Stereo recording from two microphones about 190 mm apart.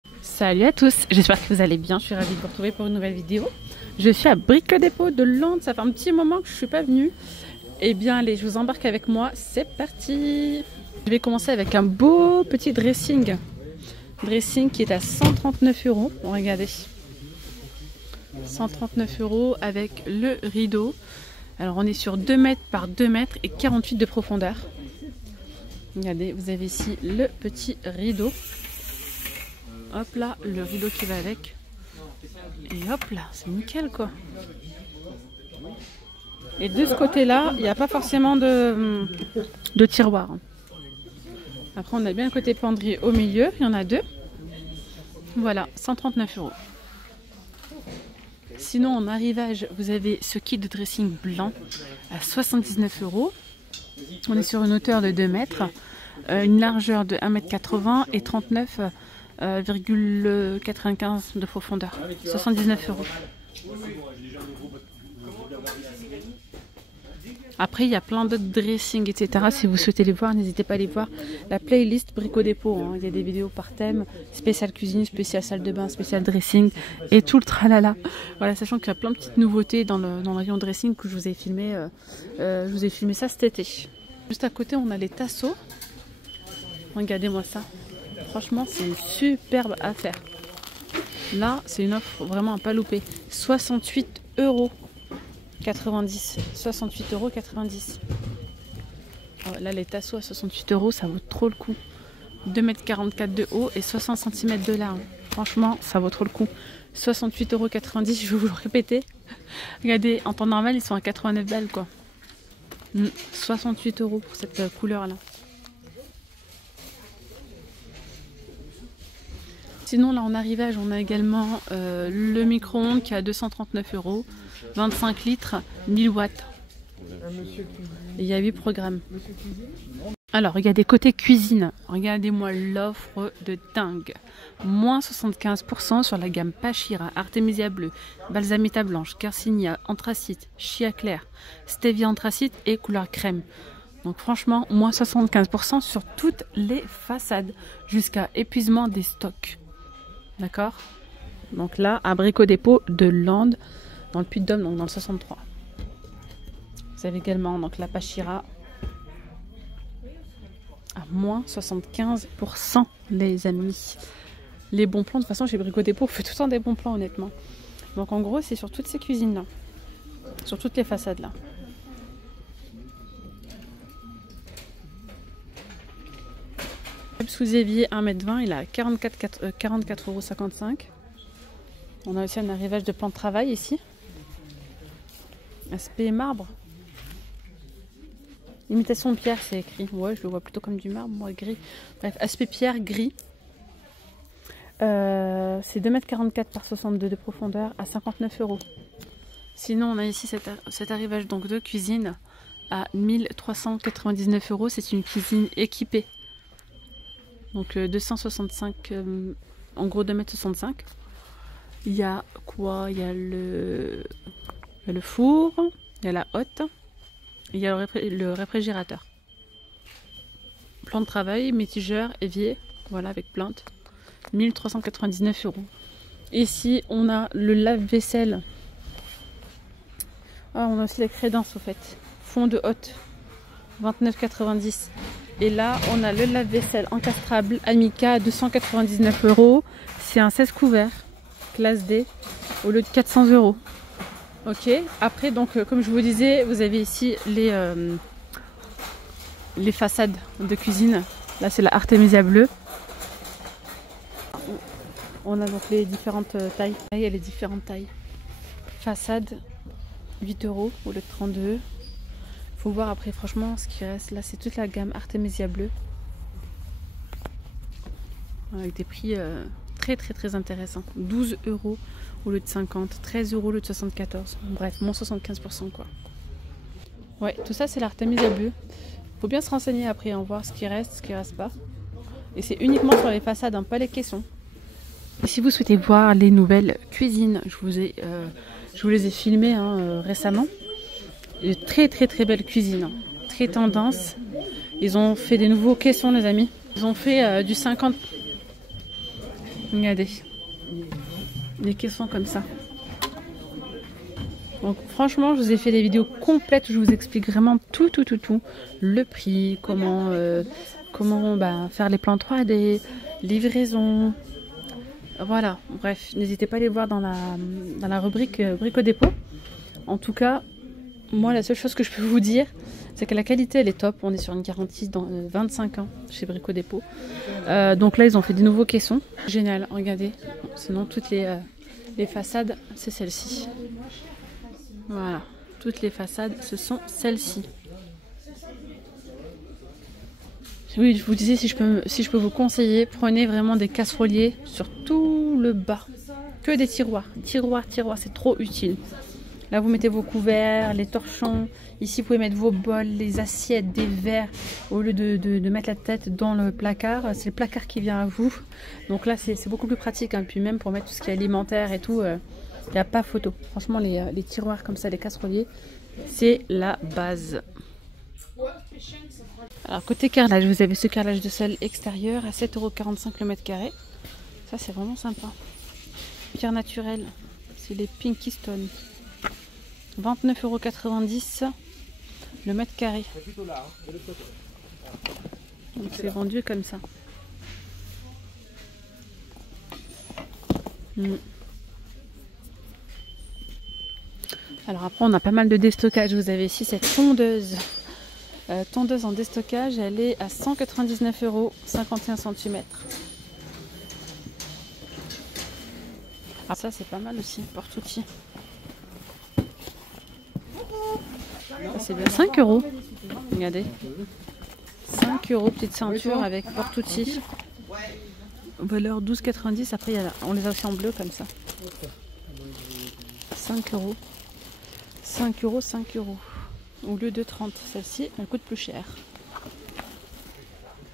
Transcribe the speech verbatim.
Salut à tous, j'espère que vous allez bien, je suis ravie de vous retrouver pour une nouvelle vidéo. Je suis à Brico-Dépôt de Londres, ça fait un petit moment que je ne suis pas venue. Eh bien allez, je vous embarque avec moi, c'est parti. Je vais commencer avec un beau petit dressing. Dressing qui est à cent trente-neuf euros, bon, regardez. cent trente-neuf euros avec le rideau. Alors on est sur deux mètres par deux mètres et quarante-huit de profondeur. Regardez, vous avez ici le petit rideau. Hop là, le rideau qui va avec. Et hop là, c'est nickel quoi. Et de ce côté-là, il n'y a pas forcément de, de tiroir. Après, on a bien le côté penderie au milieu, il y en a deux. Voilà, cent trente-neuf euros. Sinon, en arrivage, vous avez ce kit de dressing blanc à soixante-dix-neuf euros. On est sur une hauteur de deux mètres, une largeur de un mètre quatre-vingts et trente-neuf virgule quatre-vingt-quinze de profondeur. soixante-dix-neuf euros. Après, il y a plein d'autres dressings, et cetera. Si vous souhaitez les voir, n'hésitez pas à les voir. La playlist Brico-Dépôt, hein. Il y a des vidéos par thème, spécial cuisine, spécial salle de bain, spécial dressing et tout le tralala. Voilà, sachant qu'il y a plein de petites nouveautés dans le, dans le rayon dressing que je vous ai filmé. Euh, euh, je vous ai filmé ça cet été. Juste à côté, on a les tasseaux. Regardez-moi ça. Franchement, c'est une superbe affaire. Là, c'est une offre vraiment à pas louper. soixante-huit euros quatre-vingt-dix. soixante-huit euros quatre-vingt-dix. Oh, là, les tasseaux à soixante-huit euros, ça vaut trop le coup. deux mètres quarante-quatre de haut et soixante centimètres de large. Franchement, ça vaut trop le coup. soixante-huit euros quatre-vingt-dix, je vais vous le répéter. Regardez, en temps normal, ils sont à quatre-vingt-neuf balles, quoi. Mmh, soixante-huit euros pour cette euh, couleur-là. Sinon, là en arrivage, on a également euh, le micro-ondes qui est à deux cent trente-neuf euros, vingt-cinq litres, mille watts. Et il y a huit programmes. Alors, regardez, côté cuisine, regardez-moi l'offre de dingue. moins soixante-quinze pour cent sur la gamme Pachira, Artemisia Bleu, Balsamita Blanche, Garcinia Anthracite, Chia Clair, Stevia Anthracite et couleur crème. Donc franchement, moins soixante-quinze pour cent sur toutes les façades, jusqu'à épuisement des stocks. D'accord? Donc là, à Brico-Dépôt de Londres, dans le Puy-de-Dôme, donc dans le soixante-trois. Vous avez également donc la Pachira à moins soixante-quinze pour cent, les amis. Les bons plans, de toute façon, chez Brico-Dépôt, on fait tout le temps des bons plans, honnêtement. Donc en gros, c'est sur toutes ces cuisines-là, sur toutes les façades-là. Sous-évier un mètre vingt, il a quarante-quatre euros cinquante-cinq. On a aussi un arrivage de plan de travail ici. Aspect marbre. Imitation pierre, c'est écrit. Ouais, je le vois plutôt comme du marbre, moi, gris. Bref, aspect pierre, gris. Euh, c'est deux mètres quarante-quatre par soixante-deux de profondeur à cinquante-neuf euros. Sinon, on a ici cet, cet arrivage donc de cuisine à mille trois cent quatre-vingt-dix-neuf euros. C'est une cuisine équipée. Donc euh, deux cent soixante-cinq, euh, en gros deux mètres soixante-cinq. Il y a quoi? Il y a le, il y a le four, il y a la hotte, et il y a le, réfrigérateur. Plan de travail, mitigeur, évier, voilà avec plainte, mille trois cent quatre-vingt-dix-neuf euros. Ici on a le lave-vaisselle. Ah, on a aussi la crédence au fait. Fond de hotte, vingt-neuf quatre-vingt-dix. Et là on a le lave-vaisselle encastrable Amica à deux cent quatre-vingt-dix-neuf euros. C'est un seize couverts, classe D, au lieu de quatre cents euros. Ok, après donc euh, comme je vous disais, vous avez ici les, euh, les façades de cuisine. Là c'est la Artemisia bleue. On a donc les différentes tailles. Là il y a les différentes tailles. Façade, huit euros au lieu de trente-deux. Faut voir après franchement ce qui reste. Là c'est toute la gamme Artemisia bleue. Avec des prix euh, très très très intéressants. douze euros au lieu de cinquante, treize euros au lieu de soixante-quatorze. Bref, moins soixante-quinze pour cent quoi. Ouais, tout ça c'est l'Artemisia bleue. Faut bien se renseigner après, en voir ce qui reste, ce qui reste pas. Et c'est uniquement sur les façades, hein, pas les caissons. Et si vous souhaitez voir les nouvelles cuisines, je vous ai, euh, je vous les ai filmées hein, euh, récemment. Une très très très belle cuisine, hein. Très tendance. Ils ont fait des nouveaux caissons les amis. Ils ont fait euh, du cinquante. Regardez. Des caissons comme ça. Donc franchement je vous ai fait des vidéos complètes où je vous explique vraiment tout tout tout tout. Le prix, comment, euh, comment bah, faire les plans trois D, livraison. Voilà, bref, n'hésitez pas à les voir dans la, dans la rubrique euh, Brico Dépôt. En tout cas, moi la seule chose que je peux vous dire, c'est que la qualité elle est top. On est sur une garantie dans euh, vingt-cinq ans chez Brico Dépôt. Euh, donc là ils ont fait des nouveaux caissons. Génial, regardez. Sinon toutes les, euh, les façades, c'est celle-ci. Voilà, toutes les façades, ce sont celles-ci. Oui, je vous disais, si je peux, si je peux vous conseiller, prenez vraiment des casseroliers sur tout le bas. Que des tiroirs. Tiroirs, tiroirs, c'est trop utile. Là, vous mettez vos couverts, les torchons. Ici, vous pouvez mettre vos bols, les assiettes, des verres. Au lieu de, de, de mettre la tête dans le placard, c'est le placard qui vient à vous. Donc là, c'est beaucoup plus pratique. Hein. Puis même pour mettre tout ce qui est alimentaire et tout, il euh, n'y a pas photo. Franchement, les, les tiroirs comme ça, les casseroliers, c'est la base. Alors côté carrelage, vous avez ce carrelage de sol extérieur à sept euros quarante-cinq le mètre carré. Ça c'est vraiment sympa. Pierre naturelle, c'est les Pinky Stone. vingt-neuf euros quatre-vingt-dix le mètre carré. Donc c'est vendu comme ça. Mm. Alors après on a pas mal de déstockage. Vous avez ici cette tondeuse. Euh, tondeuse en déstockage, elle est à cent quatre-vingt-dix-neuf euros, cinquante et un centimètres. Ah, ça c'est pas mal aussi, porte-outils. C'est bien cinq euros. Regardez. cinq euros, petite ceinture avec porte-outils. Valeur douze quatre-vingt-dix. Après, il y a, on les a aussi en bleu comme ça. cinq euros. cinq euros, cinq euros. Au lieu de trente, celle-ci, elle coûte plus cher.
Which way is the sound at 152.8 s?
35° right (ahead or behind).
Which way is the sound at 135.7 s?
15° right (ahead or behind).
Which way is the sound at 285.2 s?
5° right (ahead or behind).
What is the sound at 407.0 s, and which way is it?
Speech, centre (ahead or behind).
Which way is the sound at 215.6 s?
Centre (ahead or behind).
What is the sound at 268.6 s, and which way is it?
Speech, centre (ahead or behind).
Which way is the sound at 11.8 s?
15° right (ahead or behind).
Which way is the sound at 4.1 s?
30° right (ahead or behind).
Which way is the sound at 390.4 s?
30° left (ahead or behind).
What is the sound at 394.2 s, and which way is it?
Speech, 5° right (ahead or behind).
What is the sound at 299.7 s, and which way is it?
Speech, centre (ahead or behind).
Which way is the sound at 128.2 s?
5° left (ahead or behind).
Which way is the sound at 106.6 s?
5° left (ahead or behind).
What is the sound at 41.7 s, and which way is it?
Speech, centre (ahead or behind).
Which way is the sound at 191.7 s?
Centre (ahead or behind).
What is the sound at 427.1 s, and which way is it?
Speech, 5° left (ahead or behind).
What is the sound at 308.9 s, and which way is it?
Speech, centre (ahead or behind).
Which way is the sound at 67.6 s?
Centre (ahead or behind).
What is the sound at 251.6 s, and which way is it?
Speech, 20° right (ahead or behind).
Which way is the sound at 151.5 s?
10° left (ahead or behind).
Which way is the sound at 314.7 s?
5° right (ahead or behind).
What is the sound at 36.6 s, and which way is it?
Speech, 10° left (ahead or behind).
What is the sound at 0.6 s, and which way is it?
Speech, 25° right (ahead or behind).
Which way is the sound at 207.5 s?
Centre (ahead or behind).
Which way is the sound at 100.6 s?
10° right (ahead or behind).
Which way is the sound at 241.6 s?
15° right (ahead or behind).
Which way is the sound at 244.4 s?
5° right (ahead or behind).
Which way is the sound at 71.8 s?
Centre (ahead or behind).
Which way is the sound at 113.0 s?
Centre (ahead or behind).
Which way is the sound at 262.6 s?
10° right (ahead or behind).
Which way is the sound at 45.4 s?
Centre (ahead or behind).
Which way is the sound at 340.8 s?
Centre (ahead or behind).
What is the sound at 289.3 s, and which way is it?
Speech, 15° right (ahead or behind).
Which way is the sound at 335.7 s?
Centre (ahead or behind).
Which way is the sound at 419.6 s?
5° left (ahead or behind).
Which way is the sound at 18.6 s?
5° right (ahead or behind).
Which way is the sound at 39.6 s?
25° right (ahead or behind).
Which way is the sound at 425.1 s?
10° left (ahead or behind).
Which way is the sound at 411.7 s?
5° left (ahead or behind).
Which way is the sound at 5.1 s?
15° right (ahead or behind).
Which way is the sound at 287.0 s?
10° right (ahead or behind).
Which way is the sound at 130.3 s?
5° right (ahead or behind).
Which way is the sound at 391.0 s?
10° left (ahead or behind).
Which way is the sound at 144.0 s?
5° right (ahead or behind).